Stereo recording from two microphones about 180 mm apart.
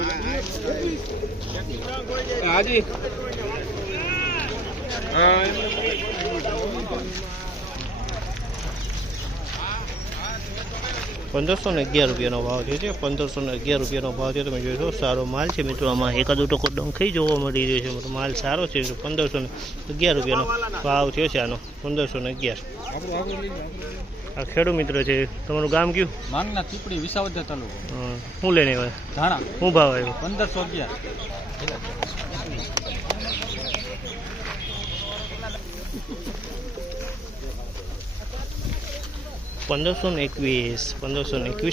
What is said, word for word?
હાજી પંદરસો ને અગિયાર રૂપિયાનો ભાવ થયો છે. પંદરસો ને અગિયાર રૂપિયાનો ભાવ થયો. તમે જોશો સારો માલ છે મિત્રો. આમાં એકાદો ટકો ડંખાઈ જોવા મળી રહ્યો છે. માલ સારો છે. પંદરસો ને અગિયાર રૂપિયાનો ભાવ થયો છે આનો. પંદરસો ને અગિયાર. આ ખેડૂત મિત્ર છે. તમારું ગામ કયું? માંગના ચીપડી વિસાવદર તાલુકો. હા શું લઈને આવ્યા? ધાણા. શું ભાવ આવ્યો? પંદરસો અગિયાર. પંદરસો ને એકવીસ. પંદરસો ને એકવીસ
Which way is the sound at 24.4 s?
10° left (ahead or behind).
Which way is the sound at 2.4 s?
45° left (ahead or behind).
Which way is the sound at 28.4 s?
10° left (ahead or behind).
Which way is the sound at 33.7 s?
20° right (ahead or behind).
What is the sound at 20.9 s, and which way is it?
Speech, centre (ahead or behind).